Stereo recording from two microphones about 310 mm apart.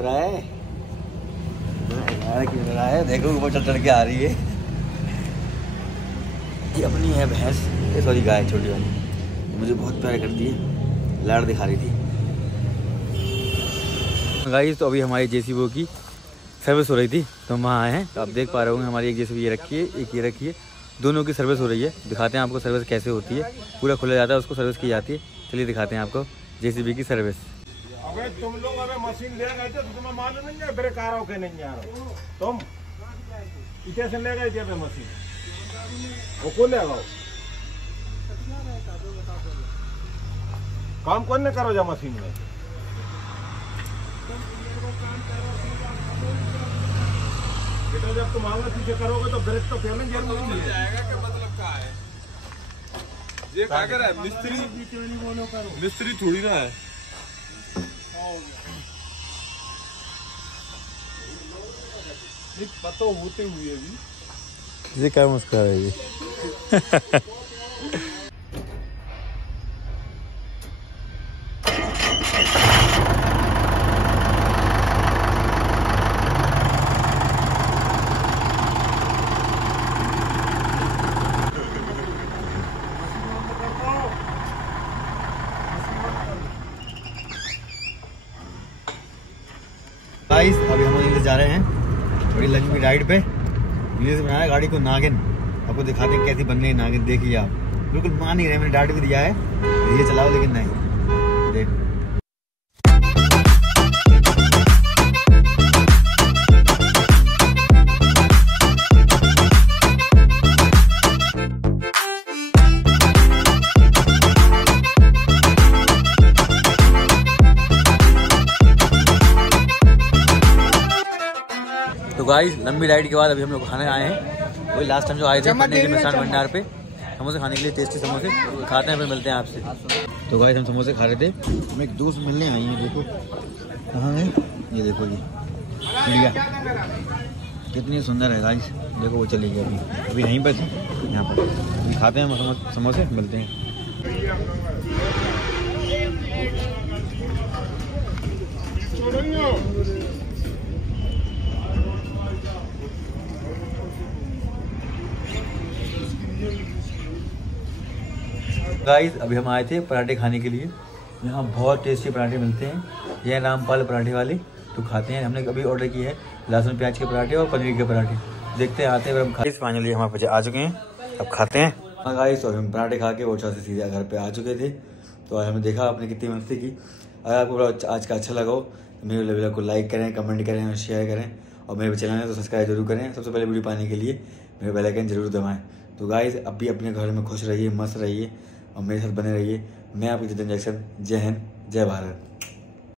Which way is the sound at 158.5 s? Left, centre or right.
Centre.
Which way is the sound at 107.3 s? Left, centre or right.
Centre.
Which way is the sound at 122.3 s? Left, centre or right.
Centre.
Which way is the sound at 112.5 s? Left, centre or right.
Centre.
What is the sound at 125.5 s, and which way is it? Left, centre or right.
A man's voice, centre.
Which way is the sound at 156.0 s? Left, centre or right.
Centre.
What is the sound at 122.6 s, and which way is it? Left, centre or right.
Speech, centre.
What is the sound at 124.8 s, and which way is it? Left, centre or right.
Speech, centre.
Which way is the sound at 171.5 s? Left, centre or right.
Centre.